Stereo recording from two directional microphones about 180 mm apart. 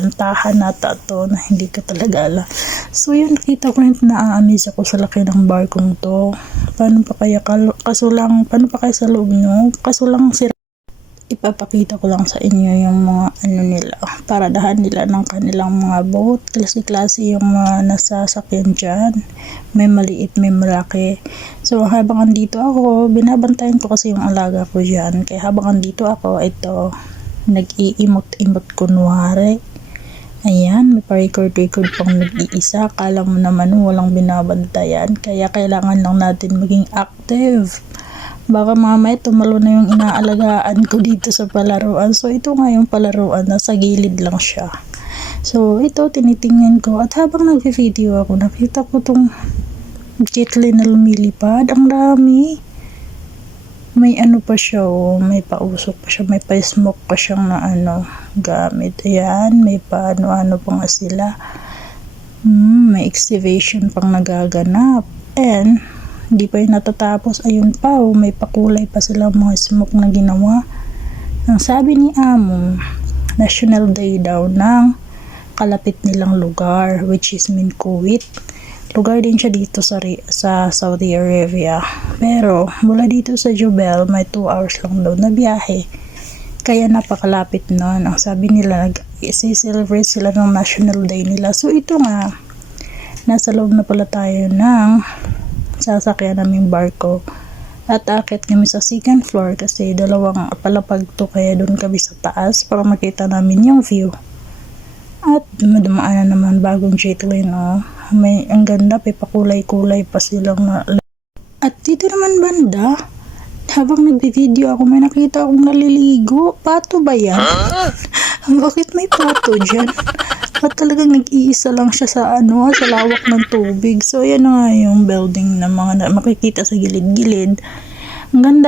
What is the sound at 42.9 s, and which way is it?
Speech, 20° right (ahead or behind).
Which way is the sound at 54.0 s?
15° right (ahead or behind).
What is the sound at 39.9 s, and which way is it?
Speech, centre (ahead or behind).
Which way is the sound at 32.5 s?
20° right (ahead or behind).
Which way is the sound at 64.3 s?
20° right (ahead or behind).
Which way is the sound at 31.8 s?
Centre (ahead or behind).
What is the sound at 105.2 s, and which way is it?
Speech, 15° right (ahead or behind).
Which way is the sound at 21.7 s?
20° right (ahead or behind).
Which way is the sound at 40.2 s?
25° right (ahead or behind).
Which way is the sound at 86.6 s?
15° right (ahead or behind).